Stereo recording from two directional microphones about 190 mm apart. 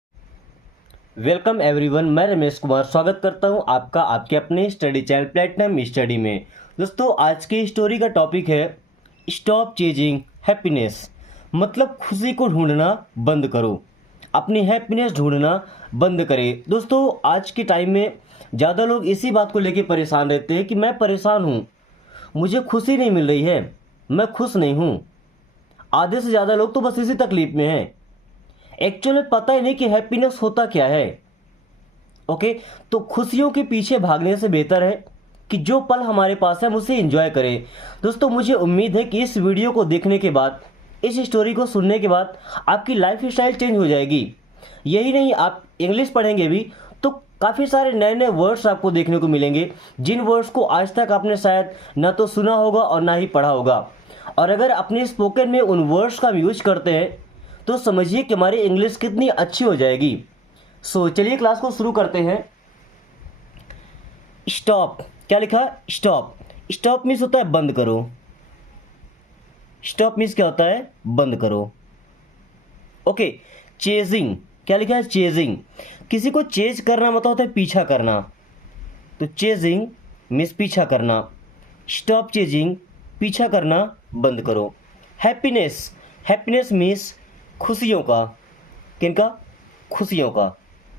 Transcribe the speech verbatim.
Welcome everyone, मैं रमेश कुमार स्वागत करता हूं आपका आपके अपने स्टडी चैनल प्लेटिनम स्टडी में। दोस्तों, आज की स्टोरी का टॉपिक है स्टॉप चेजिंग हैप्पीनेस, मतलब खुशी को ढूंढना बंद करो, अपनी हैप्पीनेस ढूंढना बंद करें। दोस्तों, आज के टाइम में ज़्यादा लोग इसी बात को लेकर परेशान रहते हैं कि मैं परेशान हूँ, मुझे खुशी नहीं मिल रही है, मैं खुश नहीं हूँ। आधे से ज़्यादा लोग तो बस इसी तकलीफ में हैं। एक्चुअली में पता ही नहीं कि हैप्पीनेस होता क्या है। ओके, तो खुशियों के पीछे भागने से बेहतर है कि जो पल हमारे पास है हम उसे एंजॉय करें। दोस्तों, मुझे उम्मीद है कि इस वीडियो को देखने के बाद, इस स्टोरी को सुनने के बाद आपकी लाइफ स्टाइल चेंज हो जाएगी। यही नहीं, आप इंग्लिश पढ़ेंगे भी तो काफ़ी सारे नए नए वर्ड्स आपको देखने को मिलेंगे, जिन वर्ड्स को आज तक आपने शायद ना तो सुना होगा और ना ही पढ़ा होगा। और अगर अपने स्पोकन में उन वर्ड्स का यूज करते हैं तो समझिए कि हमारी इंग्लिश कितनी अच्छी हो जाएगी। सो so, चलिए क्लास को शुरू करते हैं। स्टॉप, क्या लिखा? स्टॉप। स्टॉप मीन्स होता है बंद करो। स्टॉप मीन्स क्या होता है? बंद करो। ओके, चेजिंग, क्या लिखा है? चेजिंग। किसी को चेज करना मतलब होता है पीछा करना, तो चेजिंग मीन्स पीछा करना। स्टॉप चेजिंग, पीछा करना बंद करो। हैप्पीनेस, हैप्पीनेस मीन्स खुशियों का, किनका? खुशियों का।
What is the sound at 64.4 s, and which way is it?
Speech, 35° left (ahead or behind).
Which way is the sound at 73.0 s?
45° left (ahead or behind).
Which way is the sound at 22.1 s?
30° left (ahead or behind).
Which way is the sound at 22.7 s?
25° left (ahead or behind).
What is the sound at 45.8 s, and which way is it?
Speech, 30° left (ahead or behind).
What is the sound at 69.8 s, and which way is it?
Speech, 45° left (ahead or behind).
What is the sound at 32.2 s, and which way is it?
Speech, 30° left (ahead or behind).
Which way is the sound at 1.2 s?
30° left (ahead or behind).